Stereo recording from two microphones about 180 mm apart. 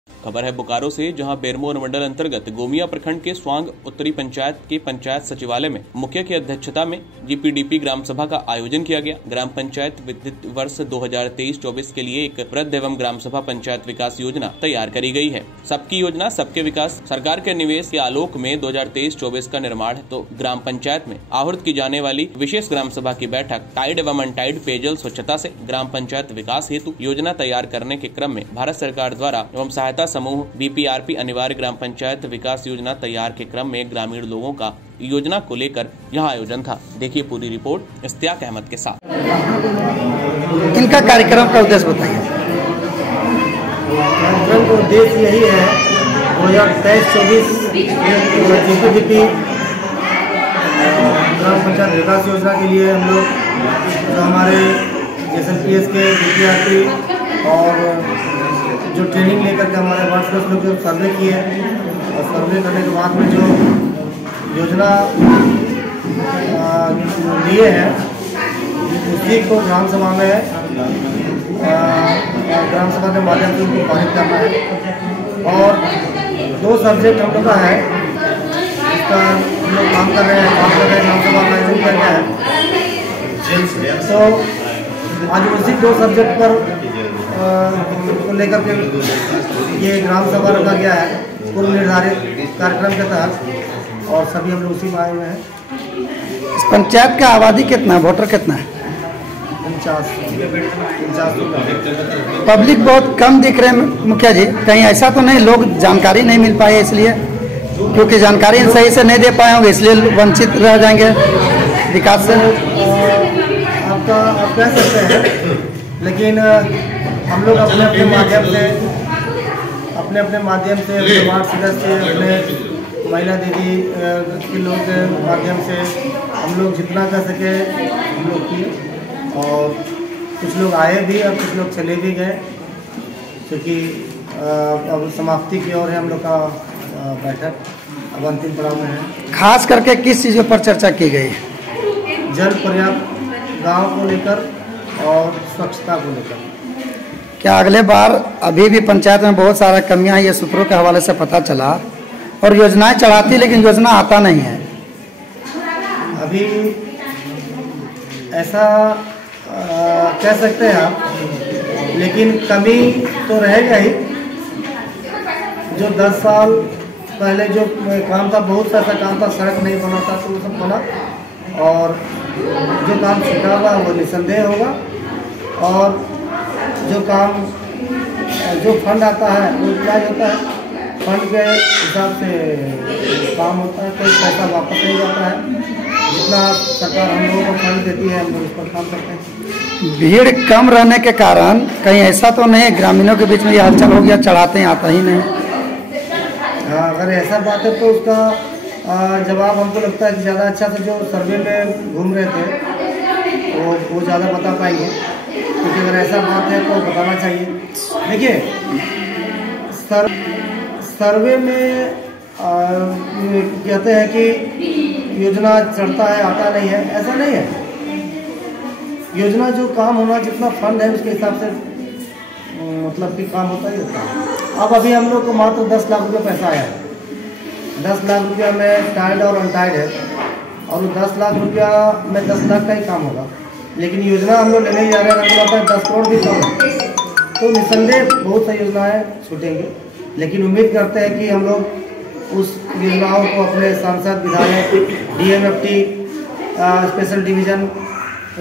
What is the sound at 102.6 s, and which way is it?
A man's voice, 10° right (ahead or behind).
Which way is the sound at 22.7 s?
40° right (ahead or behind).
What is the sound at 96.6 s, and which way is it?
A man's voice, 10° right (ahead or behind).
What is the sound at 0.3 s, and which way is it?
Speech, 40° right (ahead or behind).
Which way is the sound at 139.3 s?
10° right (ahead or behind).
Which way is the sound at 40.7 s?
10° right (ahead or behind).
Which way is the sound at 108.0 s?
10° right (ahead or behind).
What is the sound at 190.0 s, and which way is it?
A man's voice, 5° right (ahead or behind).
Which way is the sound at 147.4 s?
10° right (ahead or behind).